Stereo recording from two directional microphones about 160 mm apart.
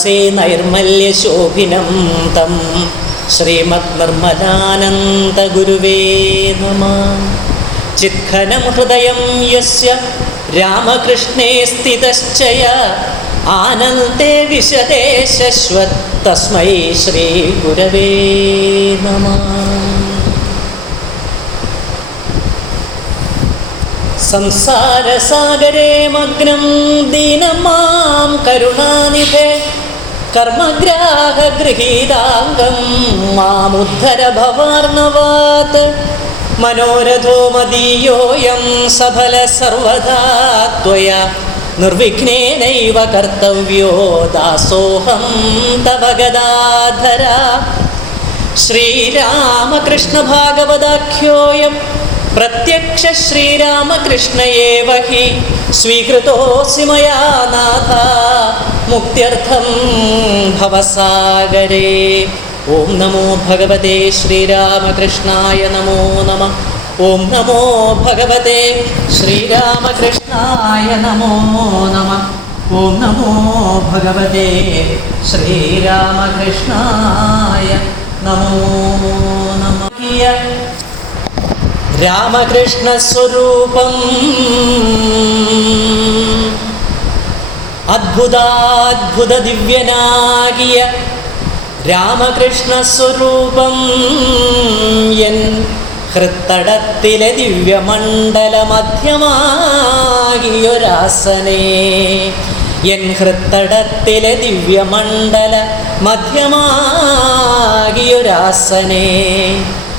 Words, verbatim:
നൈർമല്യശോഭിനം തം ശ്രീമദ് നിർമ്മലാനന്ദ ഗുരുവേ നമഃ. ചിത്ഘനം ഹൃദയം യസ്യ രാമകൃഷ്ണേ സ്ഥിതശ്ചയ ആനന്ദേ വിശദേ ശശ്വത് തസ്മൈ ശ്രീ ഗുരവേ നമഃ. സംസാരസാഗരേ മഗ്നം ദീനം മാം കരുണാനിധേ കർമ്മഗ്രാഹഗൃഹീതാംഗം മാമുദ്ധര ഭവാർണവാത്. മനോരഥോ മദീയോയം സഫല സർവദാ ത്വയാ നിർവിഘ്നേനൈവ കർത്തവ്യോ ദാസോഹം തവ ഗദാധര. ശ്രീരാമകൃഷ്ണ ഭാഗവതാഖ്യോയം പ്രത്യക്ഷ ശ്രീരാമകൃഷ്ണ ഏവ ഹി സ്വീകൃതോऽസി മയാ നാഥ മുക്ത്യർത്ഥം ഭവസാഗരേ. ഓം നമോ ഭഗവതേ ശ്രീരാമകൃഷ്ണായ നമോ നമഃ. ഓം നമോ ഭഗവതേ ശ്രീരാമകൃഷ്ണായ നമോ നമഃ. ഓം നമോ ഭഗവതേ ശ്രീരാമകൃഷ്ണായ നമോ നമഃ. രാമകൃഷ്ണ സ്വരൂപം അദ്ഭുതാദ്ഭുത ദിവ്യനാകിയ രാമകൃഷ്ണ സ്വരൂപം എൻ ഹൃത്തടത്തിലെ ദിവ്യമണ്ഡല മധ്യമാകിയൊരാസനേ. എൻ ഹൃത്തടത്തിലെ ദിവ്യമണ്ഡല മധ്യമാകിയൊരാസനേ.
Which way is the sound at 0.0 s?
40° left (ahead or behind).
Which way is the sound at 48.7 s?
45° left (ahead or behind).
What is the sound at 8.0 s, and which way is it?
A woman's voice, 45° left (ahead or behind).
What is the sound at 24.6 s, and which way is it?
Music, 45° left (ahead or behind).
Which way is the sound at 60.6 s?
40° left (ahead or behind).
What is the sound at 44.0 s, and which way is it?
Mantra, 40° left (ahead or behind).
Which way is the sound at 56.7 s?
45° left (ahead or behind).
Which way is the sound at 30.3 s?
40° left (ahead or behind).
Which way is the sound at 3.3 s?
40° left (ahead or behind).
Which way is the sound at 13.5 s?
40° left (ahead or behind).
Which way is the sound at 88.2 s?
40° left (ahead or behind).